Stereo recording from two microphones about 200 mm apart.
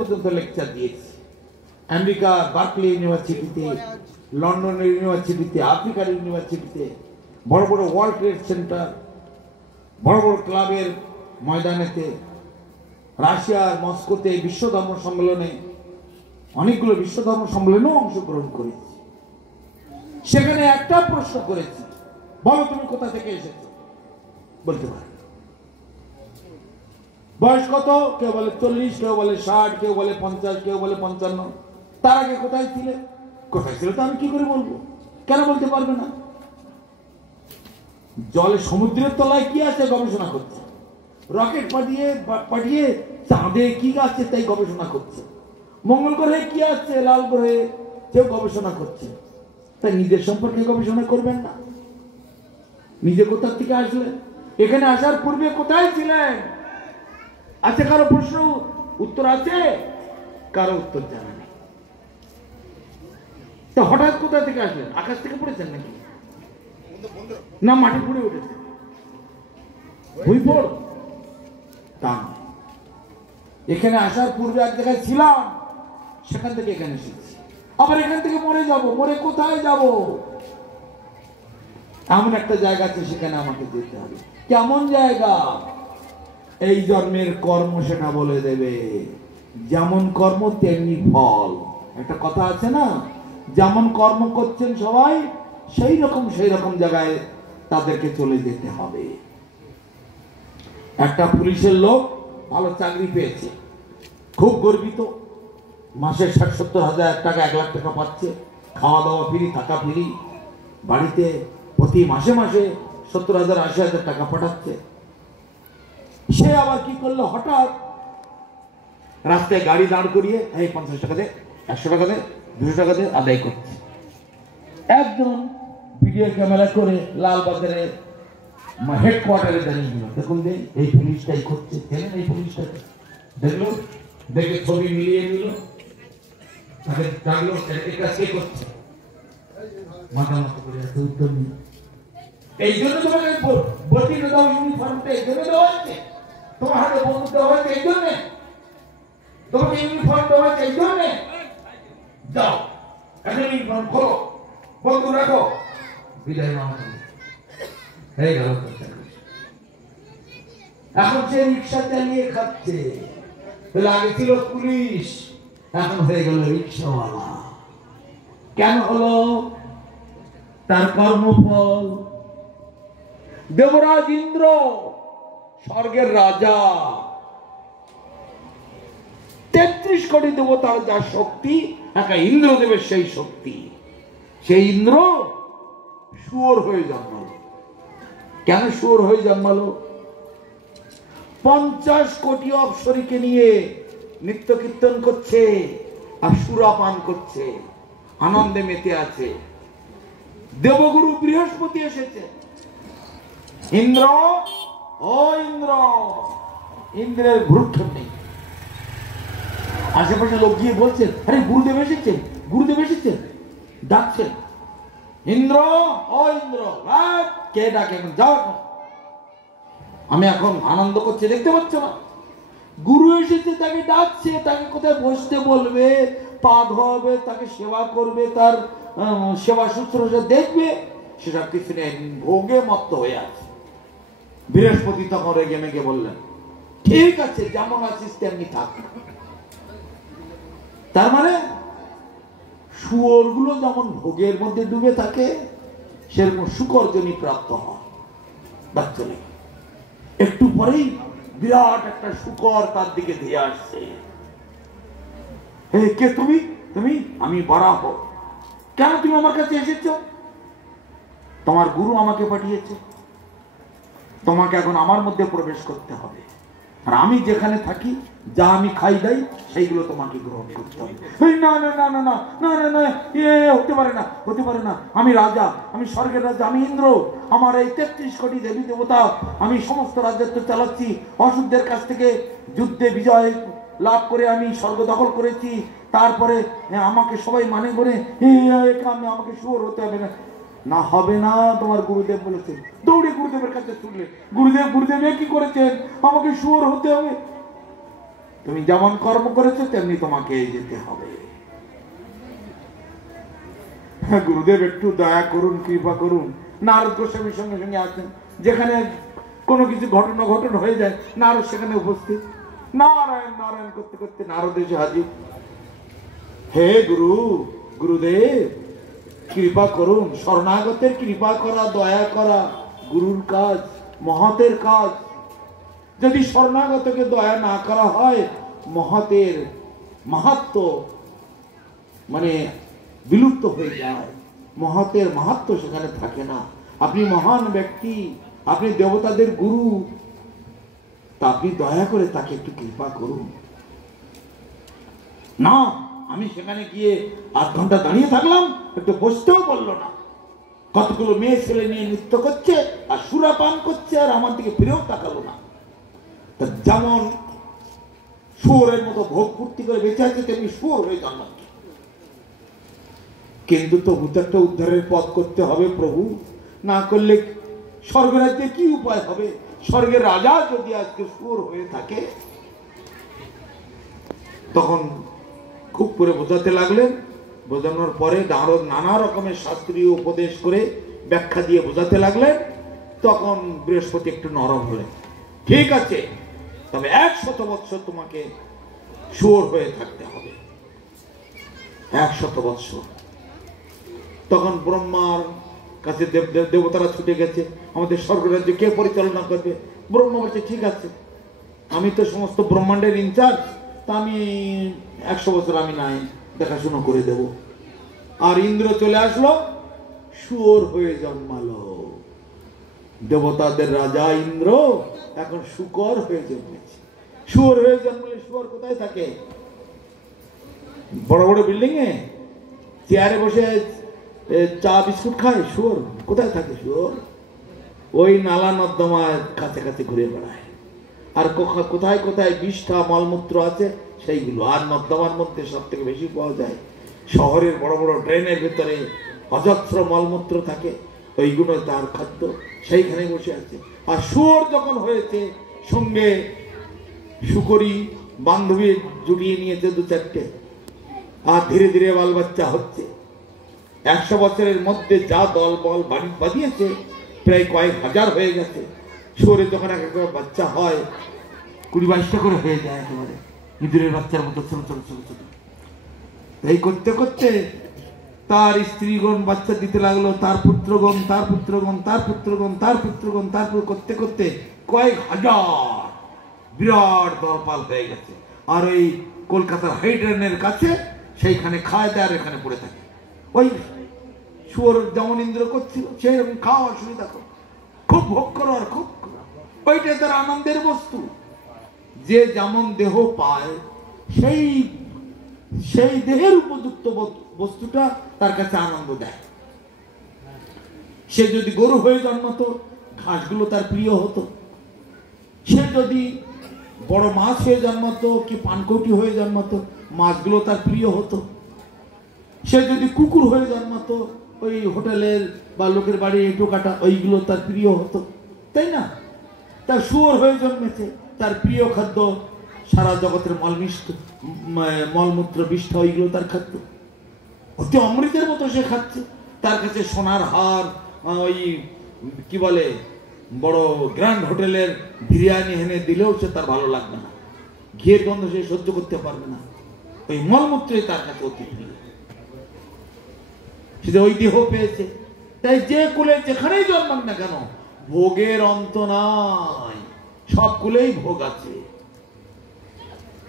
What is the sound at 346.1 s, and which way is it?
A man's voice, 40° left (ahead or behind).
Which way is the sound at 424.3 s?
35° left (ahead or behind).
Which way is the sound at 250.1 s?
40° left (ahead or behind).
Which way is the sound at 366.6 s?
40° left (ahead or behind).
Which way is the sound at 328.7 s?
40° left (ahead or behind).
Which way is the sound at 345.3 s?
40° left (ahead or behind).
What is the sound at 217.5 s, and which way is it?
Speech, 40° left (ahead or behind).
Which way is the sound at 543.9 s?
40° left (ahead or behind).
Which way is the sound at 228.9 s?
40° left (ahead or behind).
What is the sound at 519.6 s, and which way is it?
A man's voice, 40° left (ahead or behind).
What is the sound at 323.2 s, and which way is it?
A man's voice, 40° left (ahead or behind).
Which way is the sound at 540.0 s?
40° left (ahead or behind).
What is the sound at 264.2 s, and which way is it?
A man's voice, 40° left (ahead or behind).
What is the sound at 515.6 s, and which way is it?
A man's voice, 40° left (ahead or behind).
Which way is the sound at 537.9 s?
35° left (ahead or behind).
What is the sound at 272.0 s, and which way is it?
A man's voice, 35° left (ahead or behind).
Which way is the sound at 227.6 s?
40° left (ahead or behind).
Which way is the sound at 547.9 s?
40° left (ahead or behind).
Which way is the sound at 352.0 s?
40° left (ahead or behind).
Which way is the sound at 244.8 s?
40° left (ahead or behind).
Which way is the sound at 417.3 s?
35° left (ahead or behind).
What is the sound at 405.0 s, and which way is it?
A man's voice, 35° left (ahead or behind).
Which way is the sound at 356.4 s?
40° left (ahead or behind).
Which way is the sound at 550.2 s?
40° left (ahead or behind).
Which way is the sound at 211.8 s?
40° left (ahead or behind).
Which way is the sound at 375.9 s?
35° left (ahead or behind).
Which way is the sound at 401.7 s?
35° left (ahead or behind).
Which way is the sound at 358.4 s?
40° left (ahead or behind).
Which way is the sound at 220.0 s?
45° left (ahead or behind).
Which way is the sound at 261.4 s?
35° left (ahead or behind).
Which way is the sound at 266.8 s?
35° left (ahead or behind).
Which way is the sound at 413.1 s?
40° left (ahead or behind).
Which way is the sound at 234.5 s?
40° left (ahead or behind).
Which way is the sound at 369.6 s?
40° left (ahead or behind).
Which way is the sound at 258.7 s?
35° left (ahead or behind).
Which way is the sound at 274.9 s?
35° left (ahead or behind).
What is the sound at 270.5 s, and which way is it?
A man's voice, 35° left (ahead or behind).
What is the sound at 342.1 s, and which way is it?
A man's voice, 35° left (ahead or behind).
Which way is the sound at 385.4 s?
40° left (ahead or behind).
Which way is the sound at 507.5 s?
45° left (ahead or behind).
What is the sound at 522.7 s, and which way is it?
A man's voice, 40° left (ahead or behind).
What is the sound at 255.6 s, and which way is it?
A man's voice, 35° left (ahead or behind).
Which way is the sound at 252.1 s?
40° left (ahead or behind).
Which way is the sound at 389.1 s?
35° left (ahead or behind).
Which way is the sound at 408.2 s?
40° left (ahead or behind).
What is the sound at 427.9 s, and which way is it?
A man's voice, 35° left (ahead or behind).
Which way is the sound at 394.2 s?
40° left (ahead or behind).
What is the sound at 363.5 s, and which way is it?
A man's voice, 40° left (ahead or behind).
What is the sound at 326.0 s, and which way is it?
A man's voice, 40° left (ahead or behind).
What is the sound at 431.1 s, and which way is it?
A man's voice, 35° left (ahead or behind).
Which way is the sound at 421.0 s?
35° left (ahead or behind).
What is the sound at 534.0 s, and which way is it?
Speech, 40° left (ahead or behind).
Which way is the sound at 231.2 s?
40° left (ahead or behind).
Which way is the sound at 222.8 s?
40° left (ahead or behind).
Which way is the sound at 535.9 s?
35° left (ahead or behind).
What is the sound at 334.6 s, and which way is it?
A man's voice, 40° left (ahead or behind).